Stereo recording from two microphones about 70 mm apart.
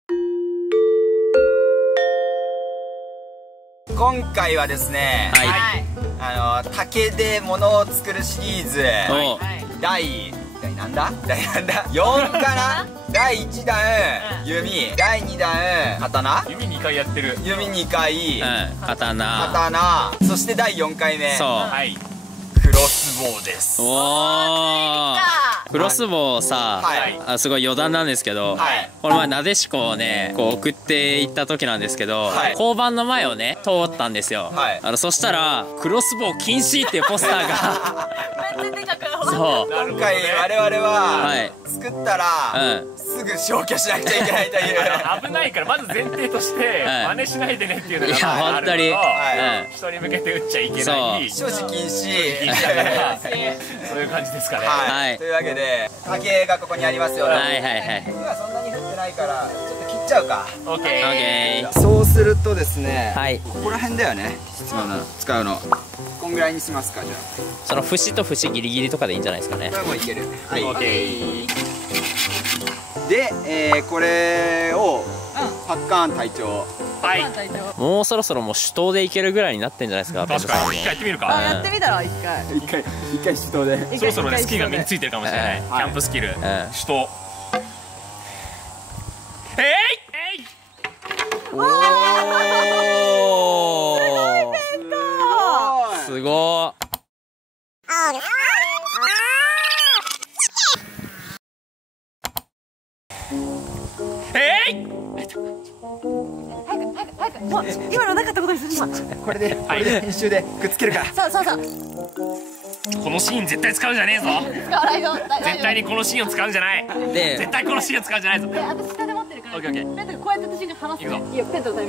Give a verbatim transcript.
今回はですね、はい、あの竹で物を作るシリーズ、はい、第第なんだ第なんだよんかなだいいちだん弓、だいにだん刀、弓にかいやってる、弓にかい、うん、刀刀、そしてだいよんかいめ、そう、はい、クロスボウです。おー、クロスボウさ、はい、あすごい余談なんですけど、はい、この前なでしこをねこう送っていった時なんですけど、はい、交番の前をね通ったんですよ、はい、あのそしたらクロスボウ禁止っていうポスターがそう、今回我々は、はい、作ったら、うん、すぐ消去しなくちゃいけないという危ないからまず前提として真似しないでねっていうのがあるのと、人に向けて撃っちゃいけない所持禁止そういう感じですかね。はい、というわけで竹がここにありますよね。はいはいはい。今そんなに降ってないからちょっと切っちゃうか。オッケー。そうするとですね、はい、ここら辺だよね。必要なの使うの。こんぐらいにしますか、じゃあ。その節と節ギリギリとかでいいんじゃないですかね。これもいける。はい。オッケー。で、えー、これをパッカーン隊長。はい。もうそろそろもう手刀でいけるぐらいになってんじゃないですか。確かに。一回やってみるか。やってみたら一回。一回一回手刀で。そろそろねスキルが身についてるかもしれない。キャンプスキル。手刀。えい。えい。おお。すごい。えい。もう今のなかったことにする。これでこれで編集でくっつけるから。そうそうそう。このシーン絶対使うんじゃねえぞ。使わないぞ。絶対にこのシーンを使うんじゃない。絶対このシーンを使うんじゃないぞ。私下で持ってるから。オッケーオッケー。ペントがこうやって私に離す。いいよペントのタイミング。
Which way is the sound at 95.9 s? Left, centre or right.
Centre.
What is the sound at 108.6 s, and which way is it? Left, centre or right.
Speech, centre.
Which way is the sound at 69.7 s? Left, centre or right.
Centre.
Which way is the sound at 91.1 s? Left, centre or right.
Centre.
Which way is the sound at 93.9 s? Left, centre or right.
Right.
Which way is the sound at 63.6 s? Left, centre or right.
Centre.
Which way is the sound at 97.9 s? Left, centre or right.
Centre.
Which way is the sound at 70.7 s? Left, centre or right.
Left.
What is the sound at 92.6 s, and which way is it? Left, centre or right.
Music, centre.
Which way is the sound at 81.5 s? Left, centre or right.
Right.